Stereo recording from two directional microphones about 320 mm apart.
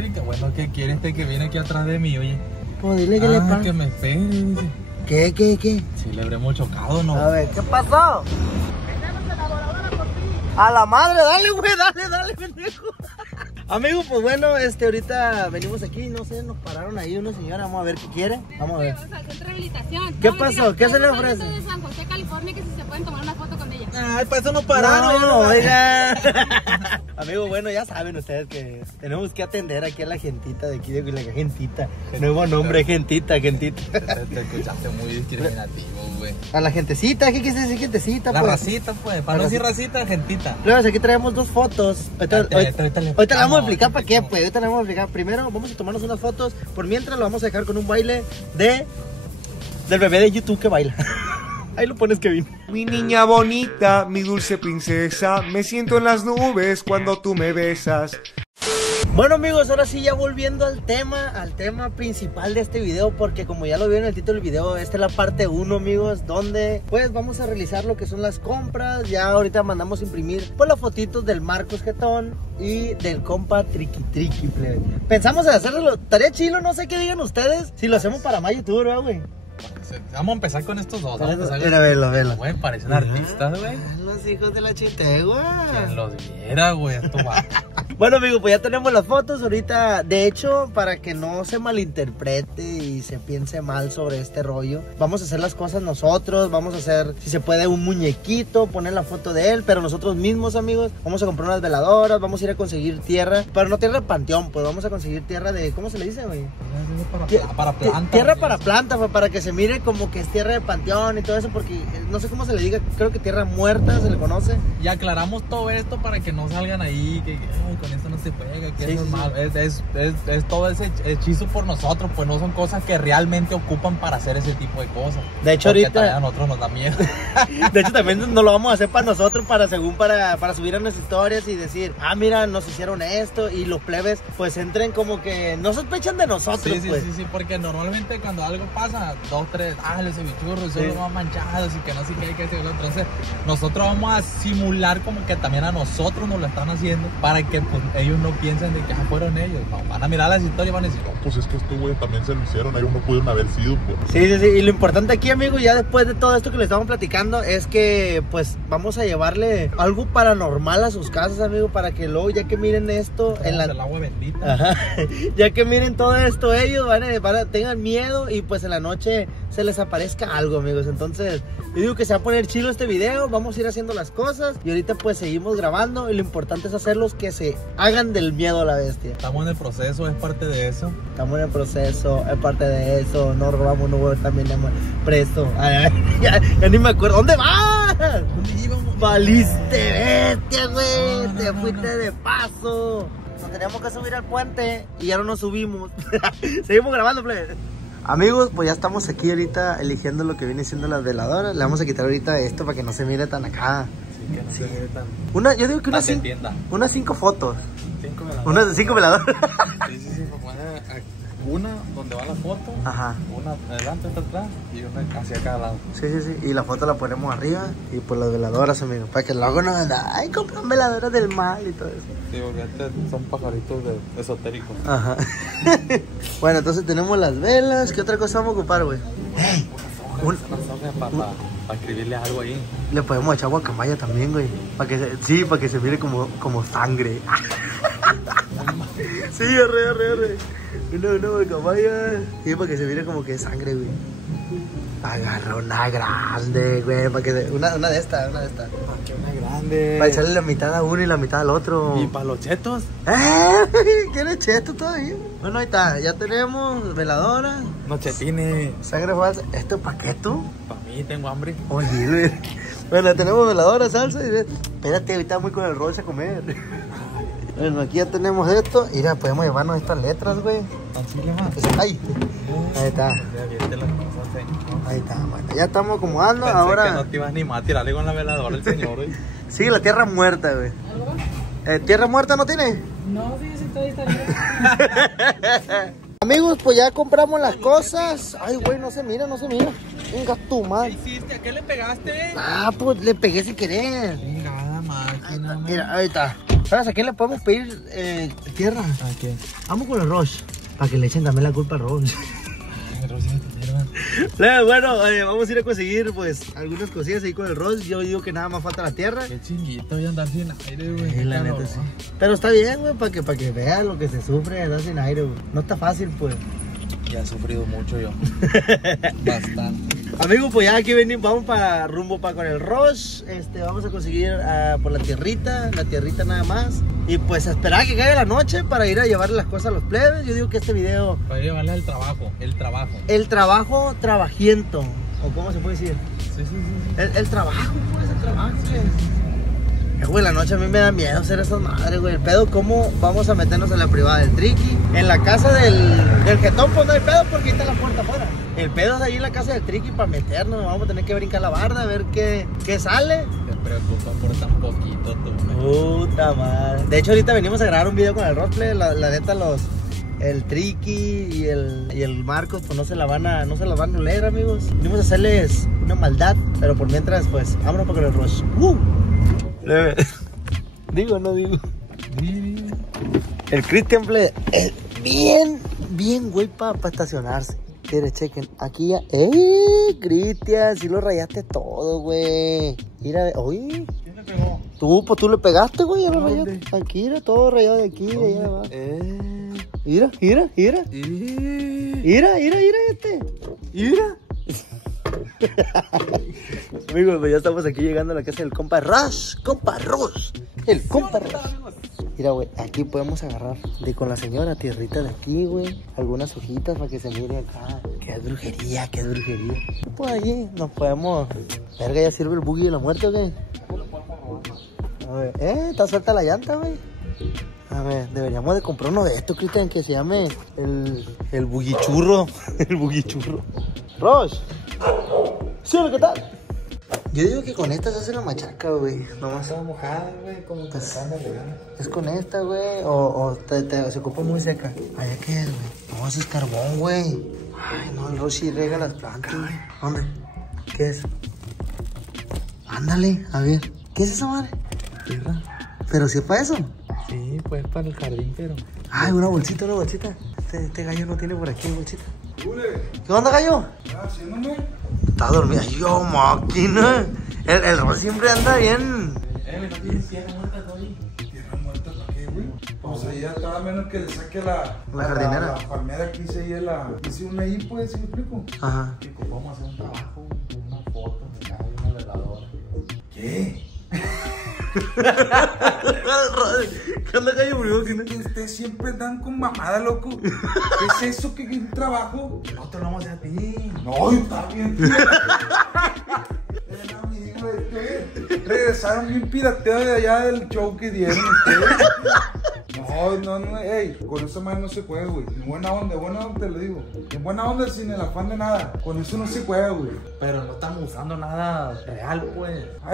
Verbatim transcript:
Bueno, ¿qué quiere este que viene aquí atrás de mí, oye? Pues dile que ah, le pasa. Que me espere, dice. ¿Qué, qué, qué? Si le habremos chocado, ¿no? A ver, ¿qué pasó? A la madre, dale, güey, dale, dale, pendejo. Amigo, pues bueno, este, ahorita venimos aquí, no sé, nos pararon ahí unos señores, vamos a ver qué quieren. Vamos a ver. Vamos al centro de rehabilitación. ¿Qué no, pasó? Diga, ¿qué se le ofrece? De San José, California, que si se pueden tomar una foto con ella. Ay, para eso nos pararon. No, no, oiga. Amigo, bueno, ya saben ustedes que tenemos que atender aquí a la gentita de aquí, de la gentita. Nuevo nombre, gentita, gentita. Te escuchaste muy discriminativo, güey. A la gentecita, ¿qué quieres decir gentecita? La pues? Racita, pues, para no decir racita, gentita. Claro, aquí traemos dos fotos. Ahorita, ahorita, ahorita, ahorita le vamos a explicar para qué, pues. Ahorita le vamos a explicar. Primero vamos a tomarnos unas fotos. Por mientras lo vamos a dejar con un baile de del bebé de YouTube que baila. Ahí lo pones, Kevin. Mi niña bonita, mi dulce princesa, me siento en las nubes cuando tú me besas. Bueno, amigos, ahora sí ya volviendo al tema, al tema principal de este video, porque como ya lo vieron en el título del video, esta es la parte uno, amigos, donde pues vamos a realizar lo que son las compras. Ya ahorita mandamos a imprimir pues las fotitos del Marcos Jetón y del compa Triqui Triqui, plebe. Pensamos en hacerlo, estaría chilo, no sé qué digan ustedes, si lo hacemos para más YouTube, ¿verdad, güey? Vamos a empezar con estos dos. Vamos a empezar Mira, velo, velo. Güey, parecen artistas, güey. Los hijos de la chitegua. Quien los viera, güey. Esto va. Bueno, amigos, pues ya tenemos las fotos ahorita. De hecho, para que no se malinterprete y se piense mal sobre este rollo, vamos a hacer las cosas nosotros. Vamos a hacer, si se puede, un muñequito, poner la foto de él. Pero nosotros mismos, amigos, vamos a comprar unas veladoras. Vamos a ir a conseguir tierra. Pero no tierra de panteón, pues vamos a conseguir tierra de, ¿cómo se le dice, güey? Para, para planta. Tierra para planta, pues, para que se mire como que es tierra de panteón y todo eso, porque no sé cómo se le diga, creo que tierra muerta se le conoce. Y aclaramos todo esto para que no salgan ahí, que ay, con esto no se pega, que sí, es normal, sí. es, es, es, es todo ese hechizo por nosotros, pues no son cosas que realmente ocupan para hacer ese tipo de cosas. De hecho ahorita a nosotros nos da miedo. De hecho también no lo vamos a hacer para nosotros, para según para, para subir a nuestras historias y decir, ah mira, nos hicieron esto, y los plebes pues entren como que no sospechan de nosotros. Sí, pues. sí, sí, sí, porque normalmente cuando algo pasa, dos, tres, ah, los cevichurros, son sí. los manchados y que no sé qué hay que hacer. Entonces, nosotros vamos a simular como que también a nosotros nos lo están haciendo para que pues, ellos no piensen de que ah, fueron ellos. No, van a mirar las historias y van a decir, no, pues es que estos güey también se lo hicieron, ellos no pudieron haber sido. Pues. Sí, sí, sí. Y lo importante aquí, amigos, ya después de todo esto que les estamos platicando, es que pues vamos a llevarle algo paranormal a sus casas, amigos, para que luego, ya que miren esto, en la... el agua bendita. Ajá. Ya que miren todo esto, ellos van a, van a, tengan miedo y pues en la noche se les aparezca algo, amigos. Entonces yo digo que se va a poner chido este video. Vamos a ir haciendo las cosas y ahorita pues seguimos grabando, y lo importante es hacerlos que se hagan del miedo a la bestia. Estamos en el proceso, es parte de eso. Estamos en el proceso, es parte de eso. No robamos, no también presto. Ay, ay, ya, ya ni me acuerdo. ¿Dónde vas? ¿Dónde íbamos? Valiste bestia, güey. No, no, Te no, fuiste no, no. de paso. Nos teníamos que subir al puente y ya no nos subimos. Seguimos grabando, plebe. Amigos, pues ya estamos aquí ahorita eligiendo lo que viene siendo las veladoras. Le vamos a quitar ahorita esto para que no se mire tan acá. Sí, que no sí. se mire tan... Una, yo digo que unas cinco, unas cinco fotos. Cinco veladoras. Unas cinco veladoras. Sí, sí, sí, pues una donde va la foto. Ajá. Una adelante, otra atrás y una hacia cada lado. Sí, sí, sí. Y la foto la ponemos arriba y pues las veladoras, amigos. Para que luego no anda, ay, compran veladoras del mal y todo eso. Sí, porque son pajaritos de esotéricos. Ajá. Bueno, entonces tenemos las velas. ¿Qué otra cosa vamos a ocupar, güey? Hey, unas hojas, unas hojas para pa, pa escribirle algo ahí. Le podemos echar guacamaya también, güey. Para que se, sí, para que se mire como, como sangre. Sí, arre, arre, arre. Una, una guacamaya. Sí, para que se mire como que es sangre, güey. Agarra una grande, güey. Para que se, una, una de estas, una de estas. ¿Para qué una grande? Para echarle la mitad a uno y la mitad al otro. ¿Y para los chetos? ¿Eh? ¿Quieres chetos todavía? Bueno, ahí está. Ya tenemos veladoras. No chetines. Sangre falsa. ¿Esto para qué tú? A mí tengo hambre. Oye, Luis. Bueno, tenemos veladora, salsa y ve. Espérate, ahorita voy con el rolls a comer. Bueno, aquí ya tenemos esto. Mira, podemos llevarnos estas letras, güey. Ay, ahí está. Ahí está, bueno, ya estamos acomodando. Pensé ahora. Que no te ibas ni más a tirarle con la veladora el señor, güey. Sí, la tierra muerta, güey. Eh, ¿Tierra muerta no tiene? No, sí, sí, todavía está bien. Amigos, pues ya compramos las cosas. Ay, güey, no se mira, no se mira. Venga tú, man. ¿Qué hiciste? ¿A qué le pegaste? Ah, pues le pegué sin querer. Nada más. Mira, ahí está. ¿Sabes a quién le podemos pedir eh, tierra? ¿A quién? Vamos con el Roche, para que le echen también la culpa a Roche. Ay, Roche no te sirva. Bueno, eh, vamos a ir a conseguir pues algunas cosillas ahí con el Roche. Yo digo que nada más falta la tierra. Qué chinguito, voy a andar sin aire, güey. Sí, la neta, sí. Pero está bien, güey, para que, para que vean lo que se sufre andar sin aire, güey. No está fácil, pues. Ya he sufrido mucho yo. Bastante. Amigos, pues ya aquí venimos, vamos para rumbo para con el Roche. Este, vamos a conseguir uh, por la tierrita, la tierrita nada más. Y pues a esperar que caiga la noche para ir a llevarle las cosas a los plebes. Yo digo que este video... Para ir a llevarle el trabajo, el trabajo. El trabajo trabajiento, o cómo se puede decir. Sí, sí, sí. sí. El, el trabajo, pues, el trabajo. Sí, sí. Eh, güey, la noche a mí me da miedo hacer esas madres, güey. El pedo, ¿cómo vamos a meternos en la privada del Triqui? En la casa del, del jetón, pues no hay pedo porque está la puerta afuera. El pedo es ahí en la casa del Triqui para meternos. Vamos a tener que brincar la barda a ver qué, qué sale. Te preocupa por tan poquito, tú. Puta madre. De hecho, ahorita venimos a grabar un video con el Roche. La, la neta, los... El Triqui y el, y el Marcos pues no se la van a no se la van a oler, amigos. Venimos a hacerles una maldad, pero por mientras pues vámonos para con el Roche. Uh. Digo o no digo. El Cristian Play es bien, bien güey para pa estacionarse. Mire, chequen, aquí ya. ¡Eh! Cristian, si lo rayaste todo, güey. Mira, oye. ¿Quién le pegó? Tú, pues tú le pegaste, güey. Aquí, era todo rayado de aquí, de allá abajo. Eh. Mira, mira, mira. Mira, mira, mira este. Mira. Amigos, pues ya estamos aquí llegando a la casa del compa Roche. Compa Roche. El compa Roche. Mira, güey, aquí podemos agarrar de con la señora tierrita de aquí, güey. Algunas hojitas para que se mire acá. Qué brujería, qué brujería. Pues allí nos podemos... Verga, ¿ya sirve el buggy de la muerte o qué? A ver, eh, está suelta la llanta, güey. A ver, deberíamos de comprar uno de estos, Cristian, que se llame el... El buguichurro. El buguichurro. Roche. ¿Sí o qué tal? Yo digo que con esta se hace la machaca, güey. Nomás se va mojada, güey, como que se anda regando. Es con esta, güey, o, o te, te, se ocupa muy seca. ¿Allá qué es, güey? No, ese es carbón, güey. Ay, no, el Roche rega las plantas, güey. ¿Dónde? ¿Qué es? Ándale, a ver. ¿Qué es esa madre? Tierra. ¿Pero si es para eso? Sí, pues para el jardín, pero... Ay, una bolsita, una bolsita. Este, este gallo no tiene por aquí bolsita. ¿Qué onda, gallo? Haciéndome. Está dormido. Yo, máquina. El, el Roche siempre anda bien. Eh, no tienes tierra muerta todavía. Tierra muerta, ¿para qué, güey? Pues ahí estaba menos que le saque la... La jardinera. La, la palmera que hice ahí, la... Hice una ahí, pues, ¿sí me explico? Ajá. Y pues vamos a hacer un trabajo, una foto, una veladora. ¿Qué? ¿Qué onda, gallo? Que ustedes siempre dan con mamada, loco. ¿Qué es eso? ¿Qué es un trabajo? Nosotros lo vamos a hacer a ti. No, está bien. El amigo este. Regresaron bien pirateados de allá del show que dieron ustedes. No, no, no, ey, con esa madre no se juega, güey. En buena onda, en buena onda te lo digo. En buena onda sin el afán de nada. Con eso no se juega, güey. Pero no estamos usando nada real, pues. Ay,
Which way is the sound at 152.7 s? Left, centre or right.
Centre.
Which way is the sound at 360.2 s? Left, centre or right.
Centre.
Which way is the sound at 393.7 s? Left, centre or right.
Centre.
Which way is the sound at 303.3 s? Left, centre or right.
Centre.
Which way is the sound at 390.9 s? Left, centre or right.
Centre.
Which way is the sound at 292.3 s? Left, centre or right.
Centre.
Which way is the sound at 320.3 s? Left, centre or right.
Centre.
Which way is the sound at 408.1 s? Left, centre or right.
Centre.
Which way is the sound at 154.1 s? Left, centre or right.
Centre.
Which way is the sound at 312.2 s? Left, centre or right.
Centre.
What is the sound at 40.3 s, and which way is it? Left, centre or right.
Speech, centre.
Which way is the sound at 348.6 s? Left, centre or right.
Centre.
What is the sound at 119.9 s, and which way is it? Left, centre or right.
Speech, centre.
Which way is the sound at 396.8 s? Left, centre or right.
Centre.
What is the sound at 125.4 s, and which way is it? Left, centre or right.
Speech, centre.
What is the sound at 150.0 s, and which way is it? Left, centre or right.
Speech, centre.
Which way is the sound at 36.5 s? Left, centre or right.
Centre.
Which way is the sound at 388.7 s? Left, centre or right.
Centre.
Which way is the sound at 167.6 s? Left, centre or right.
Centre.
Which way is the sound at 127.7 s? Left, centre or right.
Centre.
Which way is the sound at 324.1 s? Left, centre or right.
Centre.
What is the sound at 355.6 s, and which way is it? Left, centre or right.
Speech, centre.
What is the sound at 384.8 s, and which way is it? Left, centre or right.
Speech, centre.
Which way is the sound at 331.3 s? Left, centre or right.
Centre.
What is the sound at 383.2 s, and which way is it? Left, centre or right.
Speech, centre.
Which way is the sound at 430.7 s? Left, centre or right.
Centre.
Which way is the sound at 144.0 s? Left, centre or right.
Centre.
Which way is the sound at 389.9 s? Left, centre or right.
Right.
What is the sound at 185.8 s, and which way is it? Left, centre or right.
Speech, centre.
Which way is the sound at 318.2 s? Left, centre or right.
Centre.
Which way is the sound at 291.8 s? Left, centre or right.
Right.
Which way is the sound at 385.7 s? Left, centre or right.
Centre.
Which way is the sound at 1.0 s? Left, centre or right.
Centre.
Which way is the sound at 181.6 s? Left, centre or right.
Centre.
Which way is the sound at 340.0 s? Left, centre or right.
Centre.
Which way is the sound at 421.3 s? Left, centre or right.
Centre.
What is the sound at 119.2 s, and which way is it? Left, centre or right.
Speech, centre.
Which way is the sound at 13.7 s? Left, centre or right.
Centre.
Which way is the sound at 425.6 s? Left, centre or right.
Centre.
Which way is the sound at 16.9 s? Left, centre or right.
Centre.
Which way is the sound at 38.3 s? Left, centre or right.
Centre.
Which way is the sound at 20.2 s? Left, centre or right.
Centre.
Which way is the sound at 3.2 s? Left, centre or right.
Centre.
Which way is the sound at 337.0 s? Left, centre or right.
Centre.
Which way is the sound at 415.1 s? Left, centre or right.
Centre.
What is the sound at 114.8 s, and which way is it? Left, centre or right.
Speech, centre.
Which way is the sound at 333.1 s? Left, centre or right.
Centre.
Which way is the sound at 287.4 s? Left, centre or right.
Centre.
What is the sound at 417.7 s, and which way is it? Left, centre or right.
Speech, centre.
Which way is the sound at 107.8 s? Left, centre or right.
Centre.